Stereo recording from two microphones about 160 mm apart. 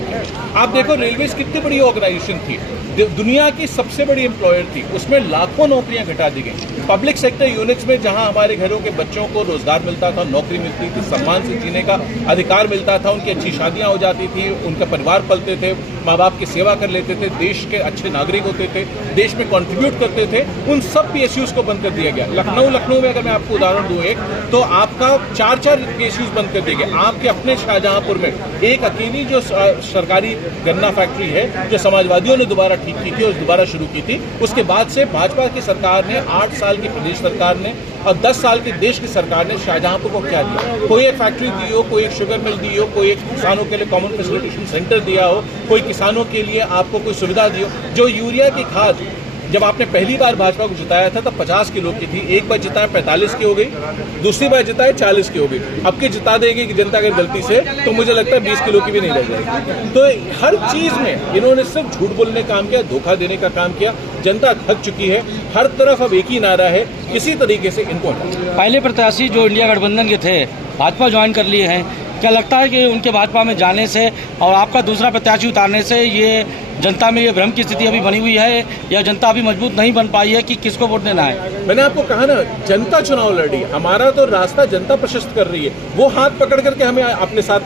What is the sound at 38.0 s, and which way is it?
Speech, 40° left (ahead or behind).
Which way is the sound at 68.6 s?
50° left (ahead or behind).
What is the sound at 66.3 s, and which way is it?
Speech, 40° left (ahead or behind).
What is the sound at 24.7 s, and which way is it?
Speech, 40° left (ahead or behind).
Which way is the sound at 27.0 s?
40° left (ahead or behind).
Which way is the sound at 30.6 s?
40° left (ahead or behind).